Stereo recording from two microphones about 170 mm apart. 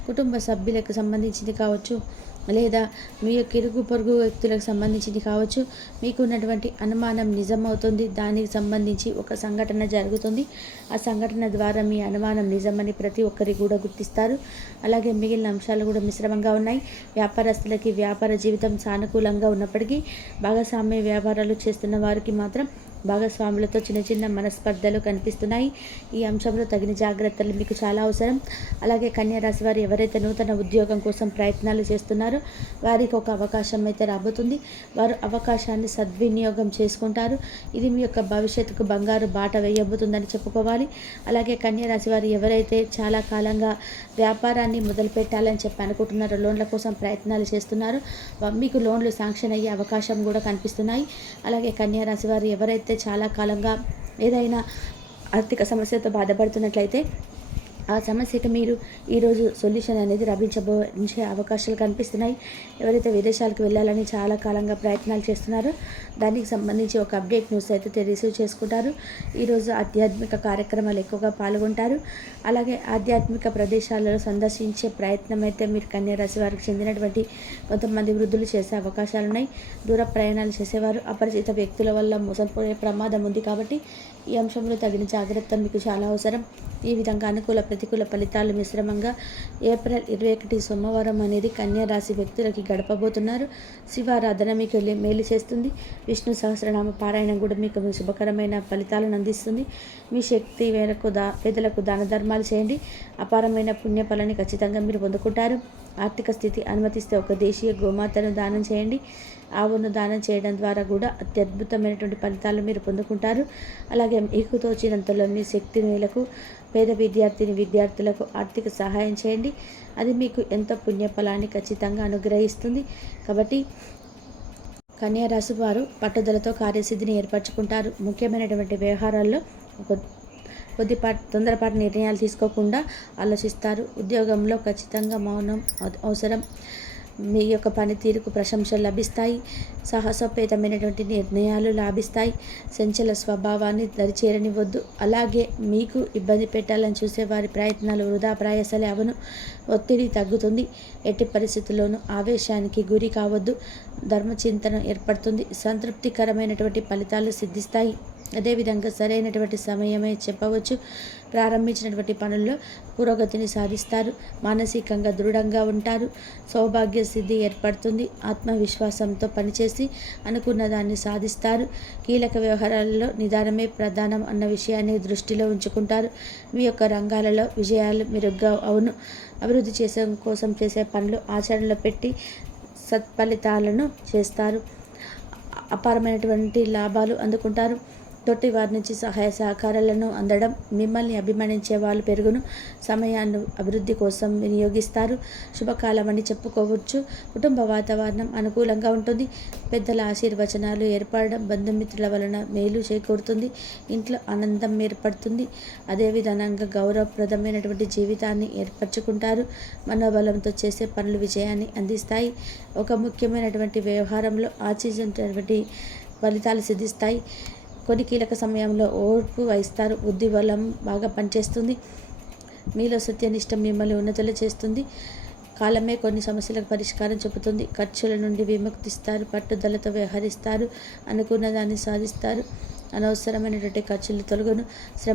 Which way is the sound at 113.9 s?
15° right (ahead or behind).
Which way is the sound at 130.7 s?
15° right (ahead or behind).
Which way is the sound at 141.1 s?
20° right (ahead or behind).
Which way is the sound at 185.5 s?
20° right (ahead or behind).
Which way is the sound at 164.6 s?
15° right (ahead or behind).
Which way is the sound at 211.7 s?
20° right (ahead or behind).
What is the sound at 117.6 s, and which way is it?
A woman's voice, 15° right (ahead or behind).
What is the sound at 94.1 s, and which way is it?
A woman's voice, 20° right (ahead or behind).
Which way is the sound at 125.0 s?
20° right (ahead or behind).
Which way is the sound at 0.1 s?
20° right (ahead or behind).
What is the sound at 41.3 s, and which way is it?
A woman's voice, 15° right (ahead or behind).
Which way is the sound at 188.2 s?
15° right (ahead or behind).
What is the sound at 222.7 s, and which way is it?
A woman's voice, 20° right (ahead or behind).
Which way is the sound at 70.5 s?
20° right (ahead or behind).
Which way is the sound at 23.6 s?
10° right (ahead or behind).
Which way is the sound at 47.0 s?
20° right (ahead or behind).